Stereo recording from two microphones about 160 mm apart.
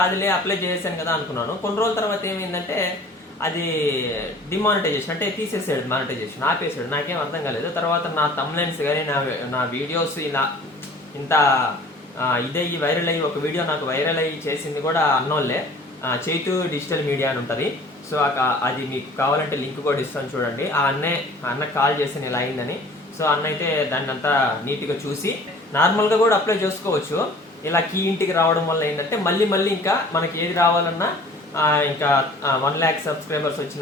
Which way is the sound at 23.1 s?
15° left (ahead or behind).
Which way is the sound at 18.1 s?
15° left (ahead or behind).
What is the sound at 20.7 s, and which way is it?
Speech, 15° left (ahead or behind).